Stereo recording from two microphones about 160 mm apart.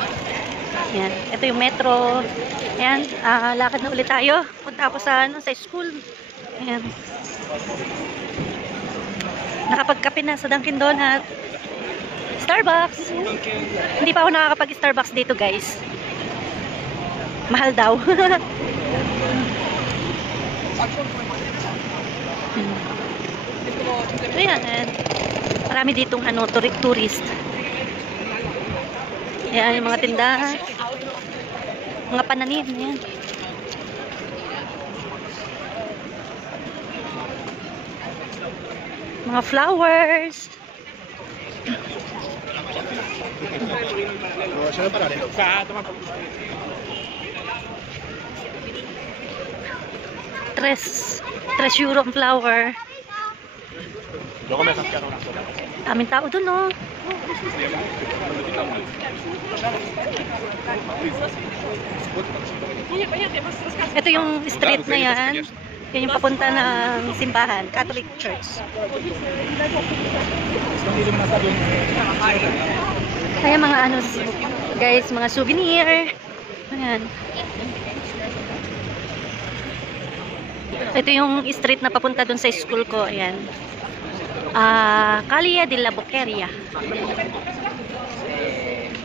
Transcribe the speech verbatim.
Yan. Ito yung metro. Ayan. Uh, lakad na ulit tayo. Punta ako sa, ano, sa school. Ayan. Nakapagkape na sa Dunkin Donut. Starbucks. Hindi pa ako nakakapag-Starbucks dito, guys. Mahal daw. So yan, and marami ditong ano, tourist. Yan, yung mga tindahan. Mga pananim, yan. Mga flowers. Tres, tres euro ang flower. Daming tao dun, no? Ito yung street na yan. Yan yung papunta ng simbahan, Catholic Church. Kaya mga ano, guys, mga souvenir. Ayan. Ito yung street na papunta dun sa school ko. Ayan. Uh, Calle de la Boqueria.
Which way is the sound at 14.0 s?
5° left (ahead or behind).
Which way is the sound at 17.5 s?
5° left (ahead or behind).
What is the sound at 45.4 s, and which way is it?
Speech, 65° left (ahead or behind).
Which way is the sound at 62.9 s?
45° right (ahead or behind).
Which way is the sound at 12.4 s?
Centre (ahead or behind).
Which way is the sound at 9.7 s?
5° left (ahead or behind).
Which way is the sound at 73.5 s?
15° left (ahead or behind).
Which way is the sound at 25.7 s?
10° left (ahead or behind).